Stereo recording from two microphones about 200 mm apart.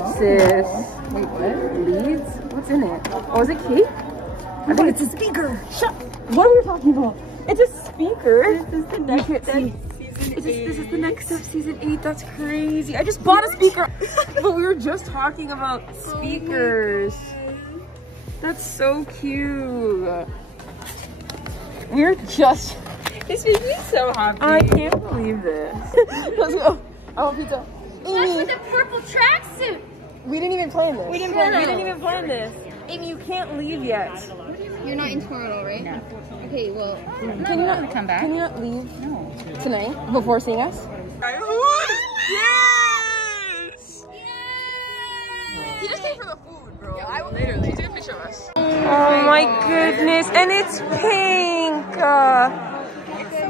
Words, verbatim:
Sis. Wait, what? Leads? What's in it? Oh, is it cake? I think it's a speaker. Shut. What are we talking about? It's a speaker. This is the next step. Season eight. This is the next step, season eight. That's crazy. I just bought a speaker. But we were just talking about speakers. Oh, that's so cute. We're just. This makes me so happy. I can't believe this. Let's go. I want pizza. That's with the purple tracksuit. We didn't even plan this. We didn't plan. We didn't even plan this. Amy, you can't leave yet. You're not in Toronto, right? No. Okay, well, no, can you not come back? Can you not leave no. tonight before seeing us? Yes! Yes! He just came for the food, bro. Yeah, I will literally. Take a picture of us. Oh my goodness, and it's pink. Uh,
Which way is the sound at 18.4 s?
10° left (ahead or behind).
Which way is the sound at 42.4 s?
15° left (ahead or behind).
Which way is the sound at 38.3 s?
25° right (ahead or behind).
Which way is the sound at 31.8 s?
10° left (ahead or behind).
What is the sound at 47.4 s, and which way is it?
Speech, 60° left (ahead or behind).